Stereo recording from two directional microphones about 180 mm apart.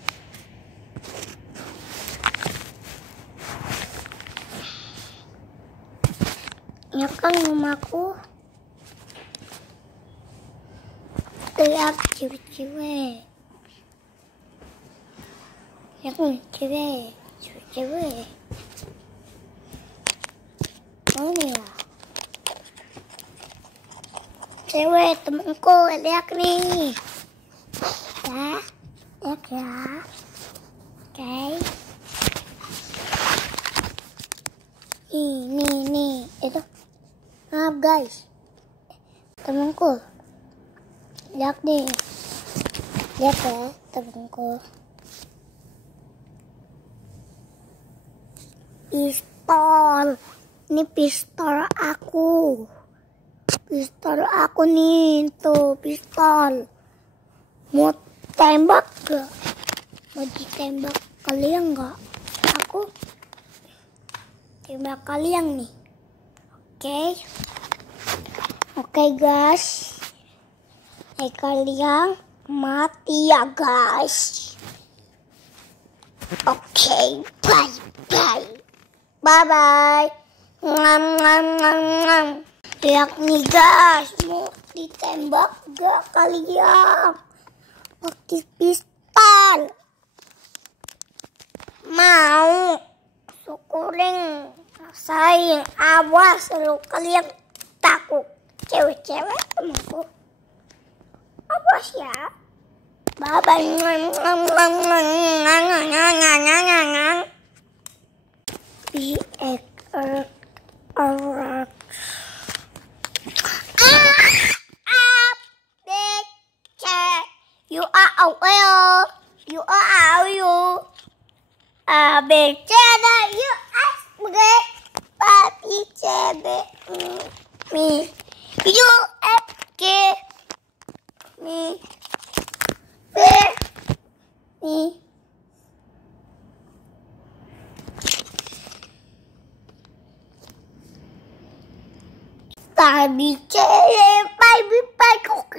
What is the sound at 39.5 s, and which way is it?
A child's voice, 5° left (ahead or behind).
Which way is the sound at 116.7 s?
5° left (ahead or behind).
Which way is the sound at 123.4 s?
10° right (ahead or behind).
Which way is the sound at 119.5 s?
10° right (ahead or behind).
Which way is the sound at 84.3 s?
30° right (ahead or behind).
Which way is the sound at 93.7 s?
15° right (ahead or behind).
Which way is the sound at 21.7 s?
50° left (ahead or behind).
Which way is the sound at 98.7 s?
10° left (ahead or behind).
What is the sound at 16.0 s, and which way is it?
A child's voice, 5° right (ahead or behind).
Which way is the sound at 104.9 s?
15° right (ahead or behind).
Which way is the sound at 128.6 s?
5° left (ahead or behind).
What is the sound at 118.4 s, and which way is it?
Child singing, 10° right (ahead or behind).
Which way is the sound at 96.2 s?
20° right (ahead or behind).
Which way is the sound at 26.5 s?
5° left (ahead or behind).